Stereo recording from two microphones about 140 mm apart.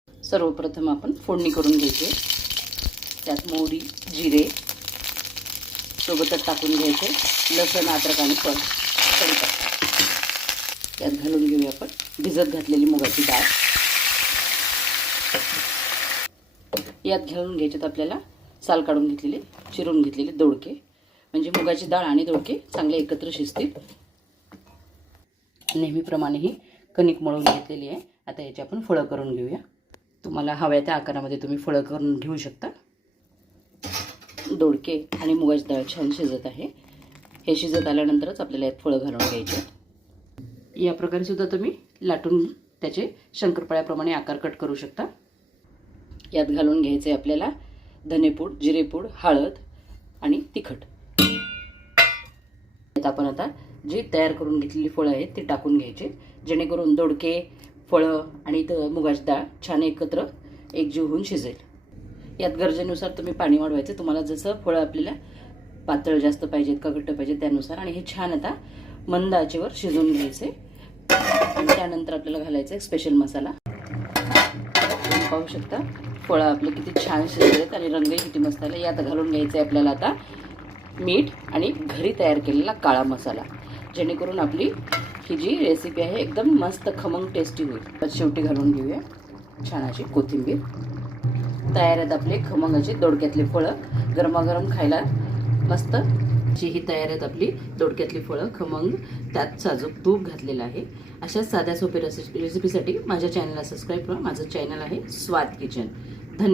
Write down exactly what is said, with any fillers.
सर्वप्रथम आपण फोडणी करून घ्यायची. त्यात मोहरी, जिरे सोबतच टाकून घ्यायचे. लसूण, अद्रक आणि पण त्यात घालून घेऊया आपण भिजत घातलेली मुगाची डाळ. यात घालून घ्यायच्यात आपल्याला साल काढून घेतलेले, चिरून घेतलेले दोडके, म्हणजे मुगाची डाळ आणि दोडके चांगले एकत्र शिजतील. नेहमीप्रमाणे ही कणिक मळून घेतलेली आहे. आता याची आपण फळं करून घेऊया. तुम्हाला हव्या त्या आकारामध्ये तुम्ही फळं करून घेऊ शकता. दोडके आणि मुगाची डाळ छान शिजत आहे. हे शिजत आल्यानंतरच आपल्याला यात फळं घालून घ्यायचे. या प्रकारे सुद्धा तुम्ही लाटून त्याचे शंकरपाळ्याप्रमाणे आकार कट करू शकता. यात घालून घ्यायचे आपल्याला धनेपूड, जिरेपूड, हळद आणि तिखट. यात आपण आता जी तयार करून घेतलेली फळं आहेत ती टाकून घ्यायचे, जेणेकरून दोडके, फळं आणि मुगाची डाळ छान एकत्र एकजीव होऊन शिजेल. यात गरजेनुसार तुम्ही पाणी वाढवायचं. तुम्हाला जसं फळं आपल्याला पातळ जास्त पाहिजेत का घट्ट पाहिजे त्यानुसार. आणि हे छान आता मंद आचेवर शिजवून घ्यायचे. आणि त्यानंतर आपल्याला घालायचा एक स्पेशल मसाला. तुम्ही पाहू शकता फळं आपलं किती छान शिजलेत आणि रंगही किती मस्त आला. यात घालून घ्यायचं आहे आपल्याला आता मीठ आणि घरी तयार केलेला काळा मसाला, जेणेकरून आपली ही जी रेसिपी आहे एकदम मस्त खमंग टेस्टी होईल. शेवटी घालून घेऊया छान अशी कोथिंबीर. तयार आहेत आपले खमंग असे दोडक्यातले फळं. गरमागरम खायला मस्त अशी ही तयार आहेत आपली दोडक्यातली फळं खमंग. त्यात साजूक तूप घातलेलं आहे. अशा साध्या सोप्या रेसिपीसाठी माझ्या चॅनलला सबस्क्राईब करा. माझं चॅनल आहे स्वाद किचन.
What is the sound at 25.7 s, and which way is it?
Speech, 5° right (ahead or behind).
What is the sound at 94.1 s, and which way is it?
Speech, 25° left (ahead or behind).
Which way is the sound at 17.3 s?
Centre (ahead or behind).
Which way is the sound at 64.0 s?
Centre (ahead or behind).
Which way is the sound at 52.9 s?
Centre (ahead or behind).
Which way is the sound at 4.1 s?
5° left (ahead or behind).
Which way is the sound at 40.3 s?
5° left (ahead or behind).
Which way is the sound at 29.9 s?
15° left (ahead or behind).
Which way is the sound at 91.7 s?
10° left (ahead or behind).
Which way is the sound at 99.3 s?
Centre (ahead or behind).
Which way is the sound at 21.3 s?
Centre (ahead or behind).